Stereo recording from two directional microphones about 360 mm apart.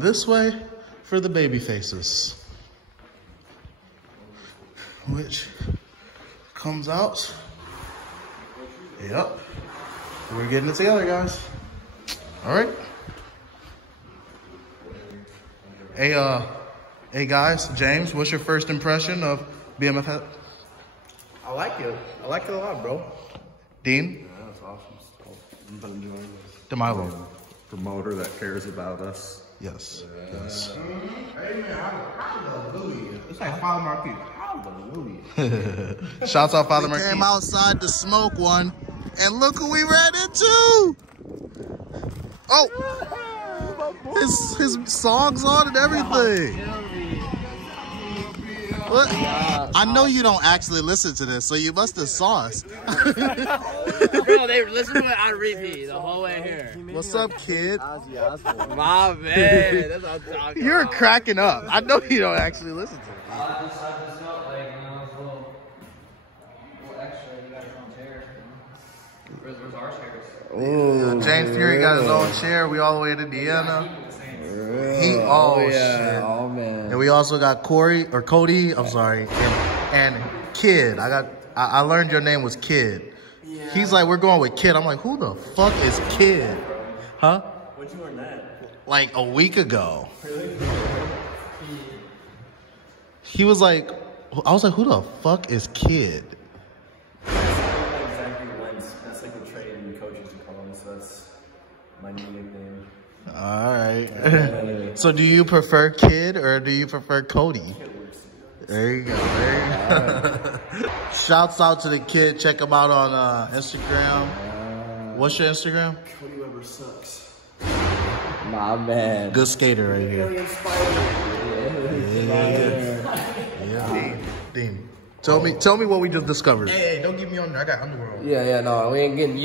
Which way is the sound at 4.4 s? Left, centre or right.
Centre.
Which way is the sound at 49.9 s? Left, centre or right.
Centre.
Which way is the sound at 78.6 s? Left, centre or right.
Centre.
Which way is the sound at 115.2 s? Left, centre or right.
Centre.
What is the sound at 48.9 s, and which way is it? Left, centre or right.
Speech, centre.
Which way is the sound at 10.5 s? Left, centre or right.
Centre.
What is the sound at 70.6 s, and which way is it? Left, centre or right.
Speech, right.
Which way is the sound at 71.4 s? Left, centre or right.
Centre.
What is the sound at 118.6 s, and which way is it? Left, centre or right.
A man's voice, centre.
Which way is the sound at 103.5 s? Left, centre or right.
Centre.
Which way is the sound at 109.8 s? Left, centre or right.
Centre.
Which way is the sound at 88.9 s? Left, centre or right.
Centre.